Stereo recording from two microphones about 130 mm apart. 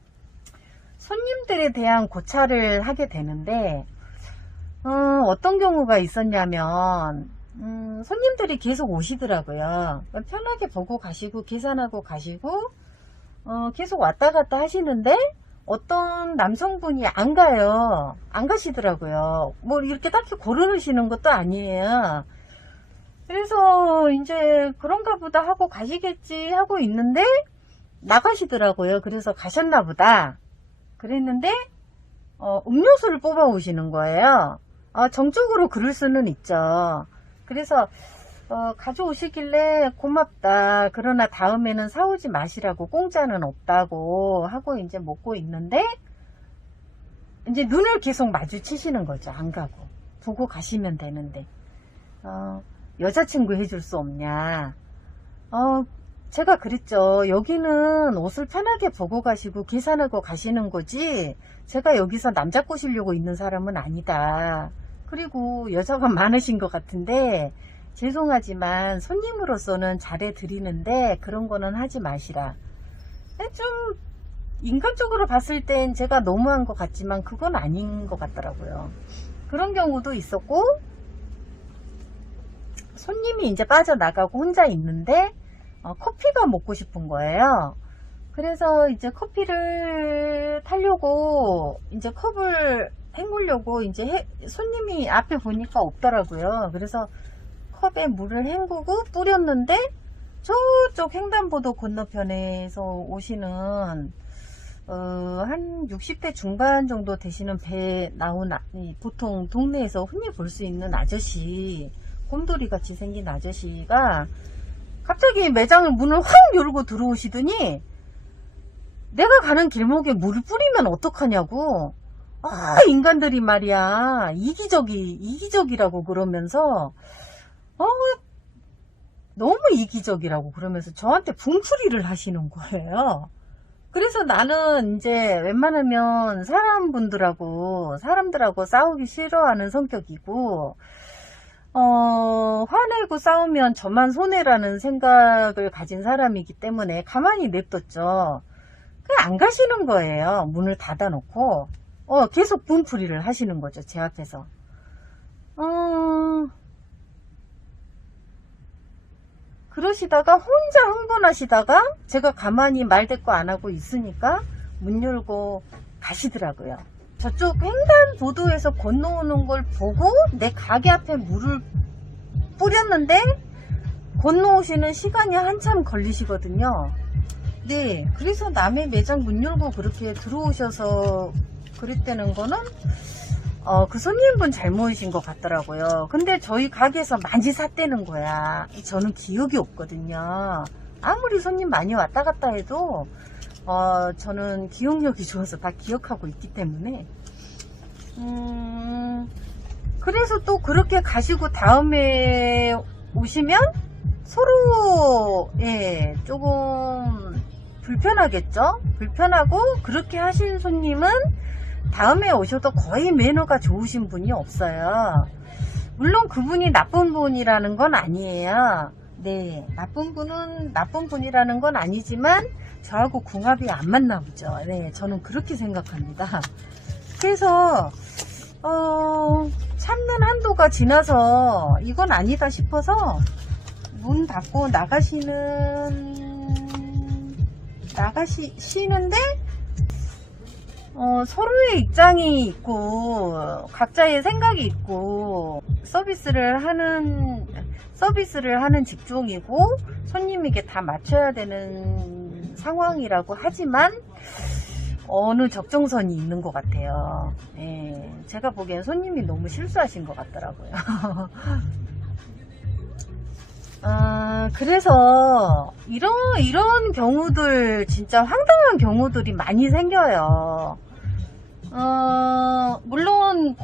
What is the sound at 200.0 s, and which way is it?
Speech, 25° left (ahead or behind).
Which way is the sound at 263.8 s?
25° left (ahead or behind).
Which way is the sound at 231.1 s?
25° left (ahead or behind).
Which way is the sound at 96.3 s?
30° left (ahead or behind).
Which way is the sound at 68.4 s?
25° left (ahead or behind).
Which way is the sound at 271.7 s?
10° left (ahead or behind).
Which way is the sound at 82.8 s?
20° left (ahead or behind).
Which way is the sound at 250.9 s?
15° left (ahead or behind).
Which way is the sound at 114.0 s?
30° left (ahead or behind).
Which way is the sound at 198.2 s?
20° left (ahead or behind).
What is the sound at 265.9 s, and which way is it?
Speech, 15° left (ahead or behind).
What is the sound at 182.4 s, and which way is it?
Music, 25° left (ahead or behind).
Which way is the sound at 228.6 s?
25° left (ahead or behind).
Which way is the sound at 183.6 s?
20° left (ahead or behind).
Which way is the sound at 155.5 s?
15° left (ahead or behind).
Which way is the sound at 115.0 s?
25° left (ahead or behind).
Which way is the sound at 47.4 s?
20° left (ahead or behind).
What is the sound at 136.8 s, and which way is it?
A woman's voice, 25° left (ahead or behind).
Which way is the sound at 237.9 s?
25° left (ahead or behind).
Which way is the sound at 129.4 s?
20° left (ahead or behind).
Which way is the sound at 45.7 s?
20° left (ahead or behind).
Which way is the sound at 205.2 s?
20° left (ahead or behind).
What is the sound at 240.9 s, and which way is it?
A woman's voice, 10° left (ahead or behind).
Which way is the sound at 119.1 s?
20° left (ahead or behind).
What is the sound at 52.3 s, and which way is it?
Speech, 15° left (ahead or behind).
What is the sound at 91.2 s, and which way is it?
Speech, 20° left (ahead or behind).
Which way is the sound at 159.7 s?
20° left (ahead or behind).